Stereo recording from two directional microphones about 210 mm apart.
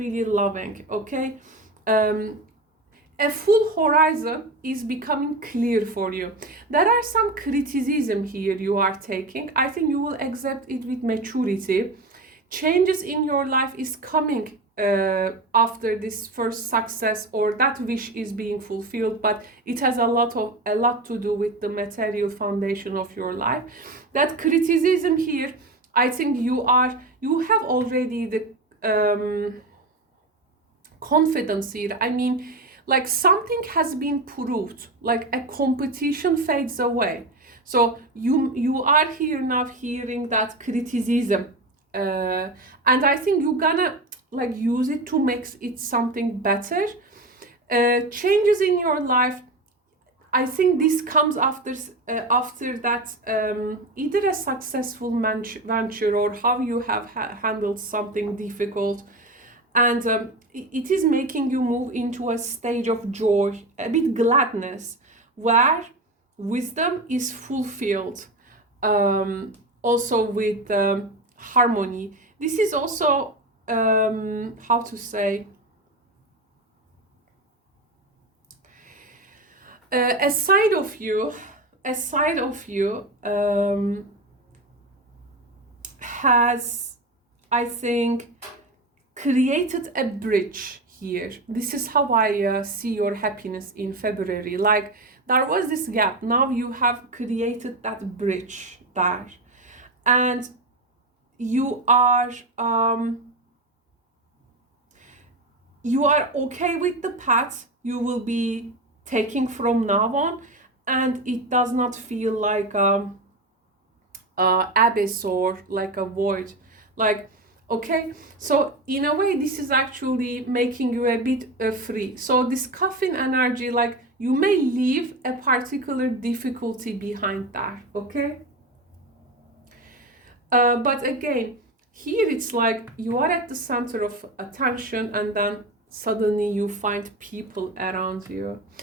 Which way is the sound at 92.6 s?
45° right (ahead or behind).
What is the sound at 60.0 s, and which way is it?
A woman's voice, 40° right (ahead or behind).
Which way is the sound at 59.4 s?
40° right (ahead or behind).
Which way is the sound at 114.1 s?
45° right (ahead or behind).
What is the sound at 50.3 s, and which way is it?
A woman's voice, 45° right (ahead or behind).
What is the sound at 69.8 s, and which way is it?
Speech, 40° right (ahead or behind).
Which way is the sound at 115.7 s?
45° right (ahead or behind).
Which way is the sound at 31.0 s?
40° right (ahead or behind).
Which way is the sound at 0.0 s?
35° right (ahead or behind).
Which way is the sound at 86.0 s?
35° right (ahead or behind).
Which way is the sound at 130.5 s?
40° right (ahead or behind).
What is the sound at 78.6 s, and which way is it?
Speech, 40° right (ahead or behind).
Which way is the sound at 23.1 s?
45° right (ahead or behind).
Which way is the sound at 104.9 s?
35° right (ahead or behind).